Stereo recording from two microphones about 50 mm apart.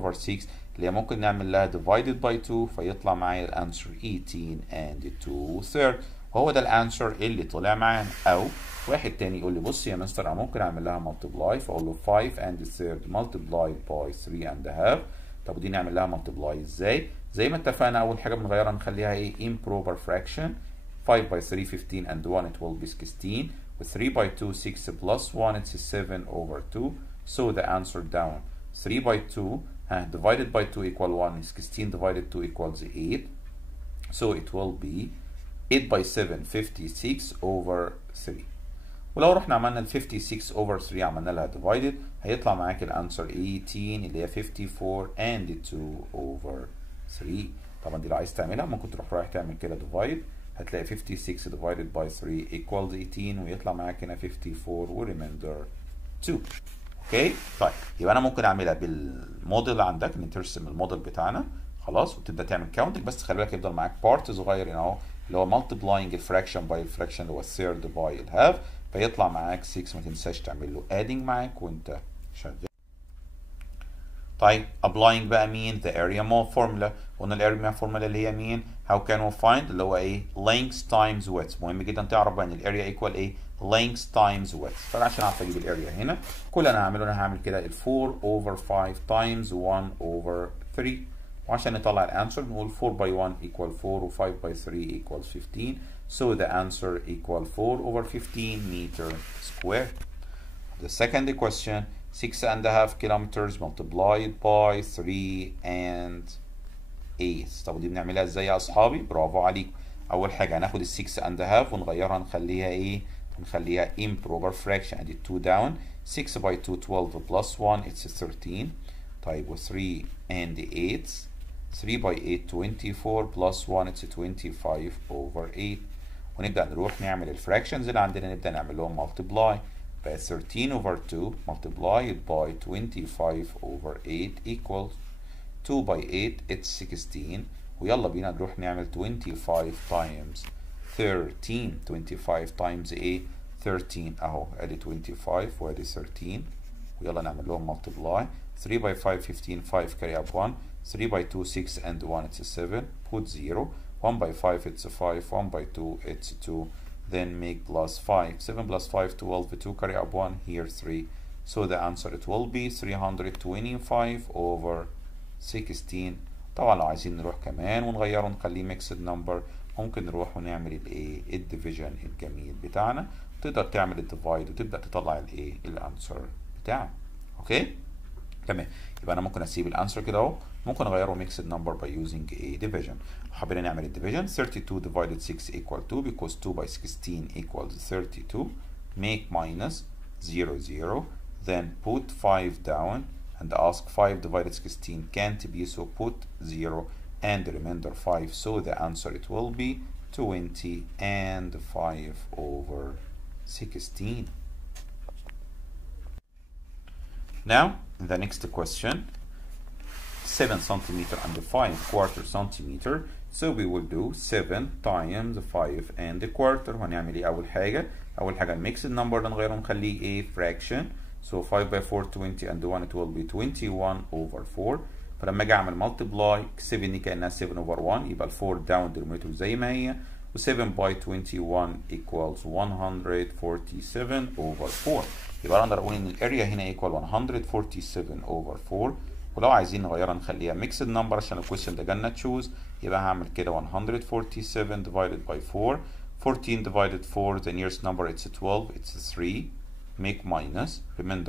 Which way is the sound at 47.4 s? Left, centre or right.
Right.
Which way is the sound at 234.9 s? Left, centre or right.
Centre.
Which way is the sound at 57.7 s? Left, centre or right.
Centre.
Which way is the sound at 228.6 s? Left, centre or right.
Right.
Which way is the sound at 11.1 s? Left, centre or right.
Right.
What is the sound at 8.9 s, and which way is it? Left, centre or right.
Speech, right.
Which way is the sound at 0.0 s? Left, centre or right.
Centre.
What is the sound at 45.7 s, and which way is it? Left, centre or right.
Speech, right.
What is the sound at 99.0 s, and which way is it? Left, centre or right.
Speech, right.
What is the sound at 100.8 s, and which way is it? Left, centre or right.
Speech, centre.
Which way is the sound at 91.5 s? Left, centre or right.
Right.